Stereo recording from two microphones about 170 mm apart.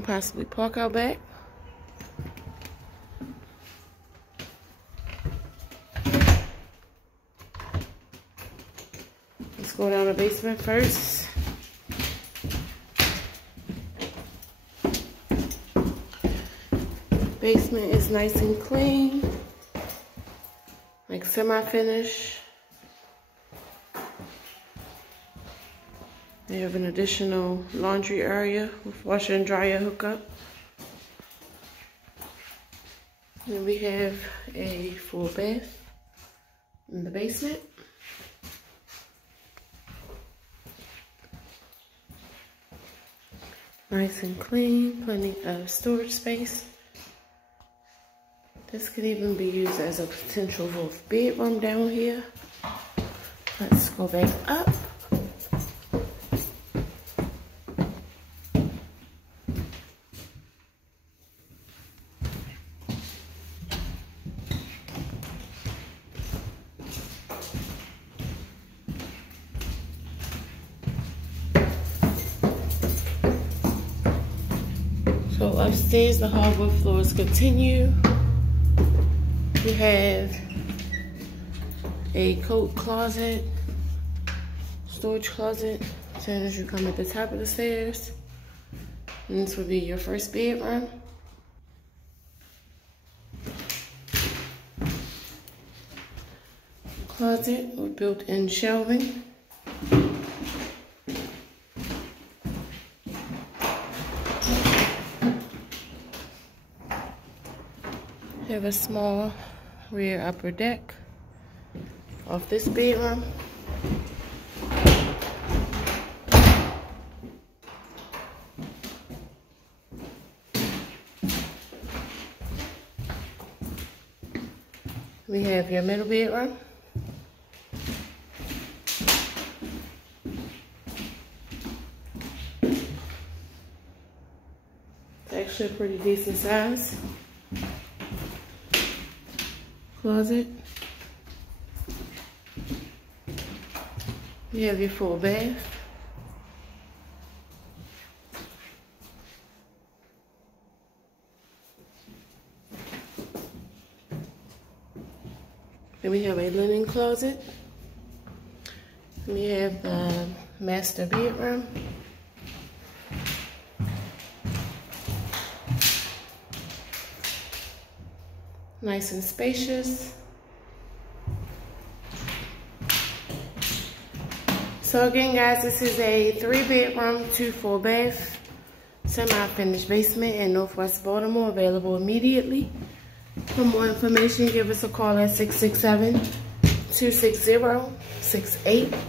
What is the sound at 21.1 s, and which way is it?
Speech, 10° left (ahead or behind).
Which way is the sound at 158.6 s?
5° left (ahead or behind).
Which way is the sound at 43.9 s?
15° left (ahead or behind).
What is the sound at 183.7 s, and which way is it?
Speech, 20° left (ahead or behind).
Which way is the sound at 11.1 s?
15° left (ahead or behind).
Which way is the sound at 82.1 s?
15° right (ahead or behind).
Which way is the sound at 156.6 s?
20° right (ahead or behind).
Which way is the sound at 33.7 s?
10° left (ahead or behind).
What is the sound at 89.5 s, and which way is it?
A woman's voice, centre (ahead or behind).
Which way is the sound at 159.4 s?
5° left (ahead or behind).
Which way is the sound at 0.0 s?
5° left (ahead or behind).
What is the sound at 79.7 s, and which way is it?
Speech, 20° left (ahead or behind).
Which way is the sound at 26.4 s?
10° left (ahead or behind).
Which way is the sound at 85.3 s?
Centre (ahead or behind).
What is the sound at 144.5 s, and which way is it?
Speech, 5° right (ahead or behind).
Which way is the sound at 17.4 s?
20° left (ahead or behind).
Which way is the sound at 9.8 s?
15° left (ahead or behind).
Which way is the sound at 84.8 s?
15° right (ahead or behind).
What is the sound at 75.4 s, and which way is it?
Speech, 35° left (ahead or behind).